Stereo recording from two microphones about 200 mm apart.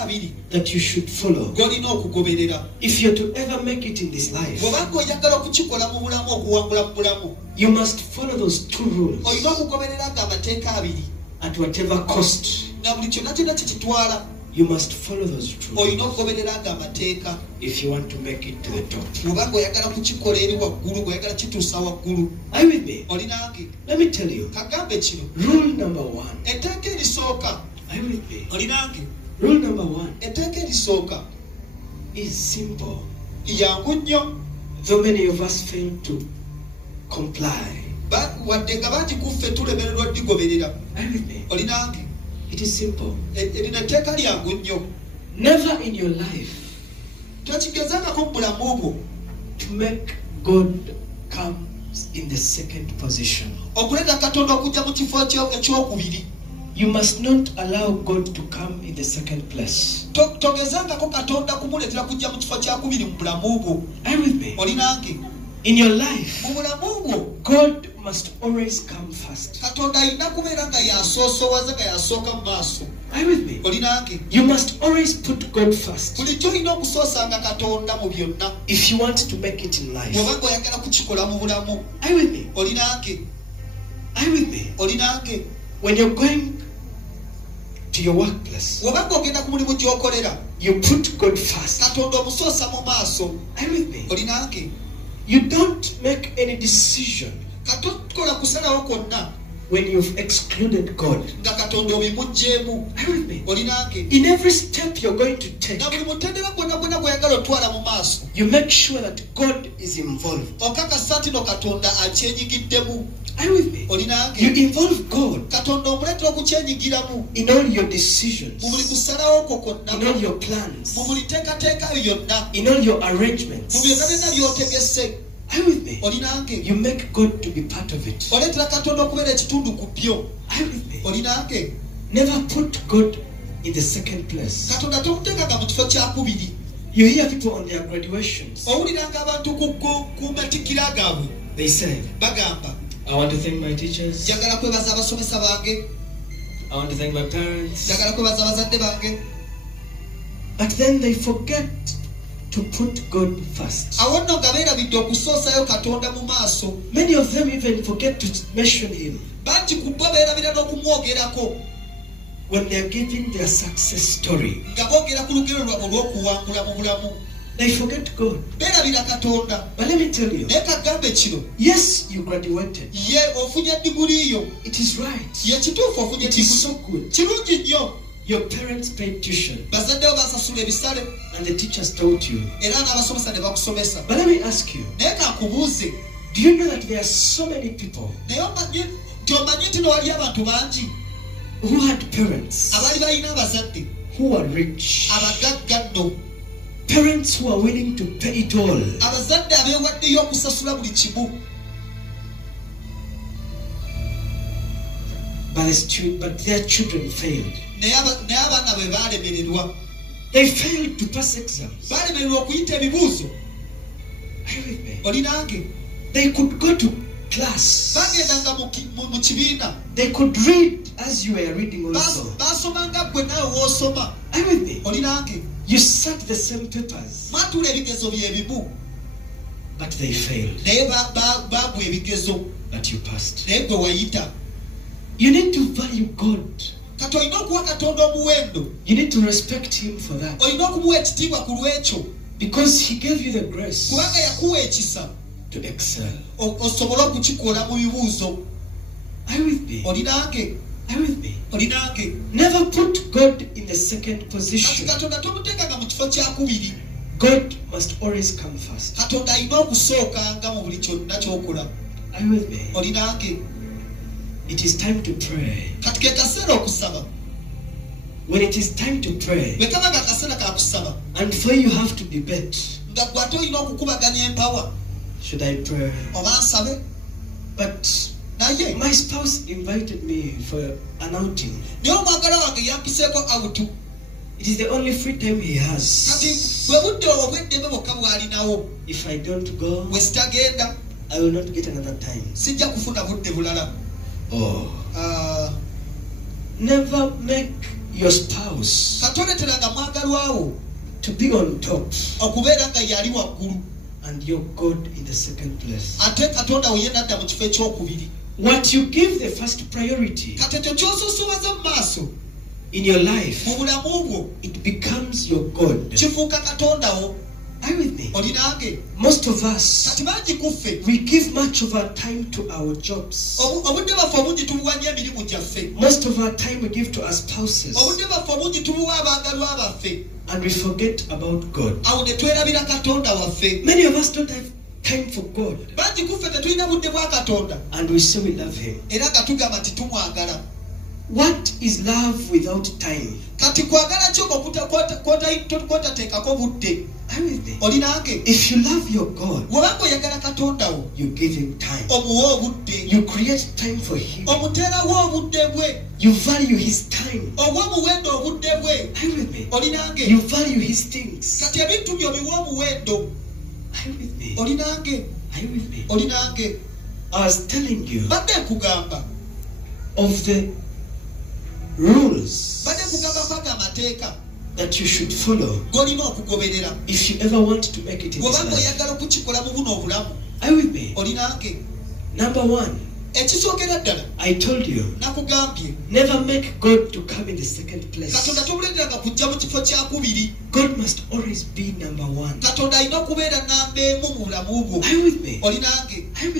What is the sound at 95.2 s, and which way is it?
A man's voice, 55° left (ahead or behind).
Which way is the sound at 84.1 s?
40° left (ahead or behind).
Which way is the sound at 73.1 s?
55° left (ahead or behind).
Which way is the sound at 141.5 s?
45° left (ahead or behind).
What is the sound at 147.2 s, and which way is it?
Speech, 55° left (ahead or behind).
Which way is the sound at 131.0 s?
55° left (ahead or behind).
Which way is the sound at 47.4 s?
50° left (ahead or behind).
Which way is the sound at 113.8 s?
50° left (ahead or behind).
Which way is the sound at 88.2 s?
55° left (ahead or behind).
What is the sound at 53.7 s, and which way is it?
Speech, 40° left (ahead or behind).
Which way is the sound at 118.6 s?
60° left (ahead or behind).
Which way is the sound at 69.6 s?
55° left (ahead or behind).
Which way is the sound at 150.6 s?
45° left (ahead or behind).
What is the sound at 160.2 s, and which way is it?
Speech, 60° left (ahead or behind).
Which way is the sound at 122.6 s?
55° left (ahead or behind).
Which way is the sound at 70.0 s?
55° left (ahead or behind).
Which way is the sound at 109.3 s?
45° left (ahead or behind).